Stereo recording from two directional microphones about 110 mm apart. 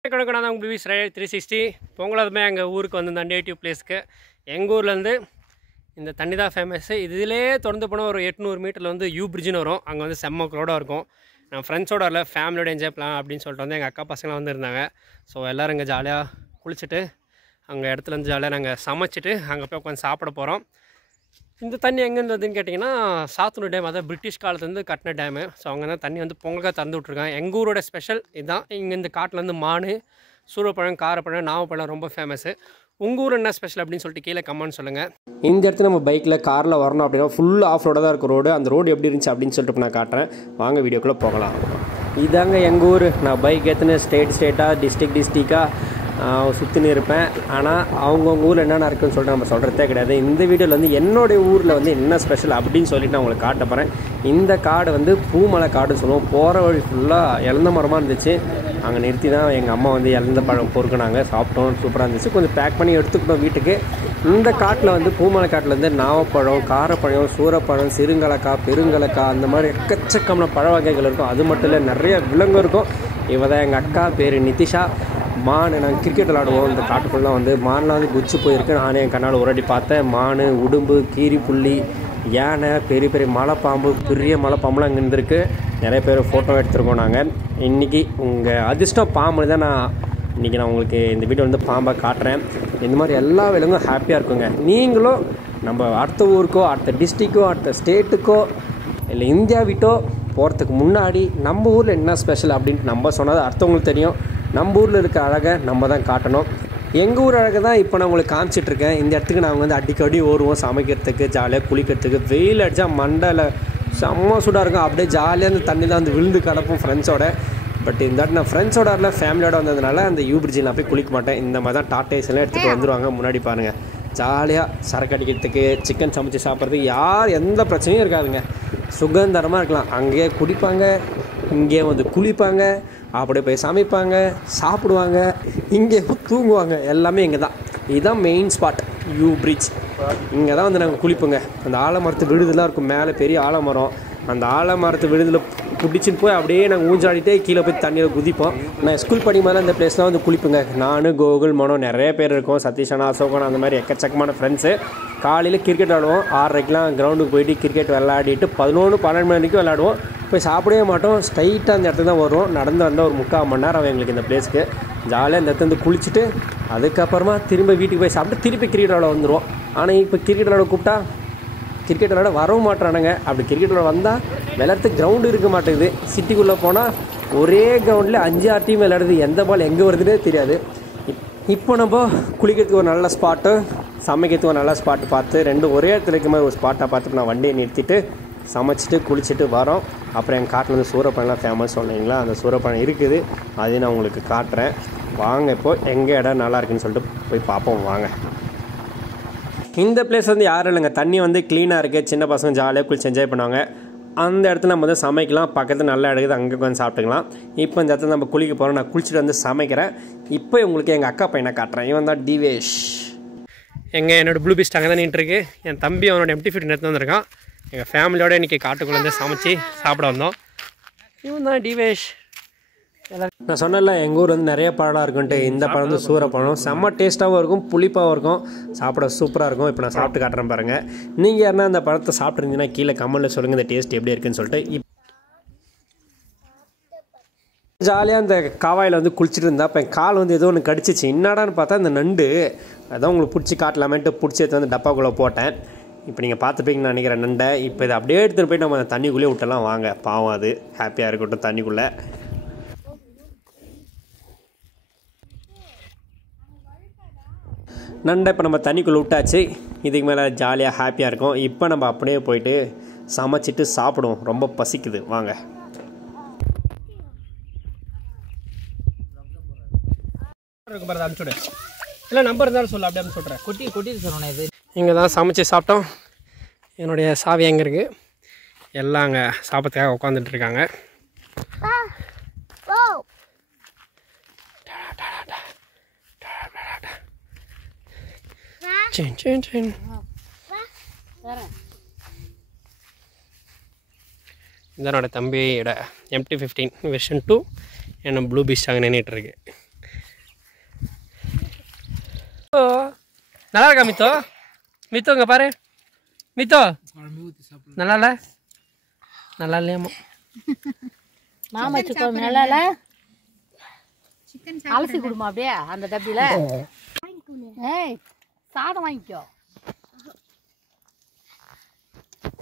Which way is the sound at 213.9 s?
10° left (ahead or behind).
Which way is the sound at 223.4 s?
45° left (ahead or behind).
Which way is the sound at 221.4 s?
10° right (ahead or behind).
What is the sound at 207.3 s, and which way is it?
Speech, 20° left (ahead or behind).